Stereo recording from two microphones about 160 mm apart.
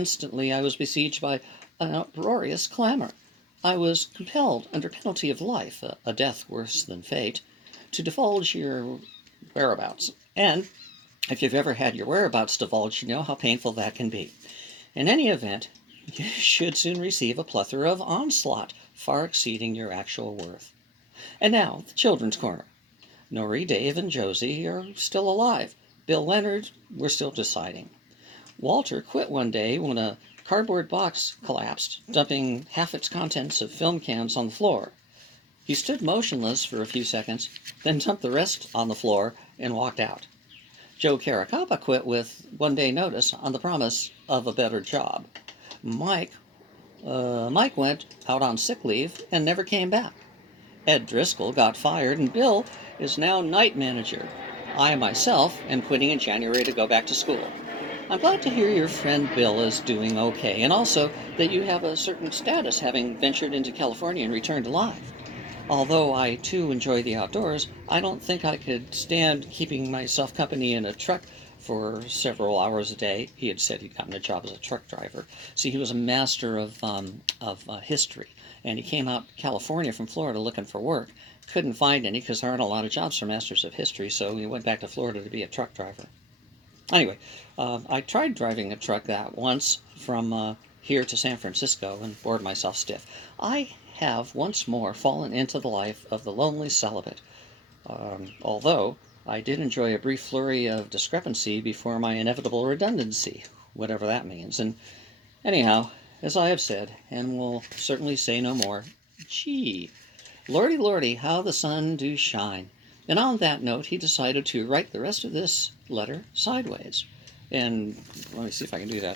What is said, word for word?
Instantly I was besieged by an uproarious clamor. I was compelled, under penalty of life, a, a death worse than fate, to divulge your whereabouts. And if you've ever had your whereabouts divulged, you know how painful that can be. In any event, you should soon receive a plethora of onslaught, far exceeding your actual worth. And now, the children's corner. Nori, Dave, and Josie are still alive. Bill Leonard, we're still deciding. Walter quit one day when a cardboard box collapsed, dumping half its contents of film cans on the floor. He stood motionless for a few seconds, then dumped the rest on the floor and walked out. Joe Caracappa quit with one-day notice on the promise of a better job. Mike, uh, Mike went out on sick leave and never came back. Ed Driscoll got fired, and Bill is now night manager. I myself am quitting in January to go back to school. I'm glad to hear your friend Bill is doing okay, and also that you have a certain status having ventured into California and returned alive. Although I, too, enjoy the outdoors, I don't think I could stand keeping myself company in a truck for several hours a day. He had said he'd gotten a job as a truck driver. See, he was a master of, um, of uh, history, and he came out to California from Florida looking for work. Couldn't find any because there aren't a lot of jobs for masters of history, so he went back to Florida to be a truck driver. Anyway, uh, I tried driving a truck that once from uh, here to San Francisco and bored myself stiff. I have once more fallen into the life of the lonely celibate, um, although I did enjoy a brief flurry of discrepancy before my inevitable redundancy, whatever that means. And anyhow, as I have said, and will certainly say no more, gee, lordy lordy, how the sun do shine. And on that note, he decided to write the rest of this letter sideways. And let me see if I can do that.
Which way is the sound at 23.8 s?
50° right (ahead or behind).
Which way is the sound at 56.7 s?
45° right (ahead or behind).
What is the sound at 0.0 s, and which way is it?
Speech, 50° right (ahead or behind).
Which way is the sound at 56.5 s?
70° right (ahead or behind).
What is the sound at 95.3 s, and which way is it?
Speech, 45° right (ahead or behind).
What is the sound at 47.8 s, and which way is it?
Speech, 50° right (ahead or behind).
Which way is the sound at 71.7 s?
45° right (ahead or behind).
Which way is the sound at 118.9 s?
35° right (ahead or behind).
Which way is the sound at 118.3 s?
55° right (ahead or behind).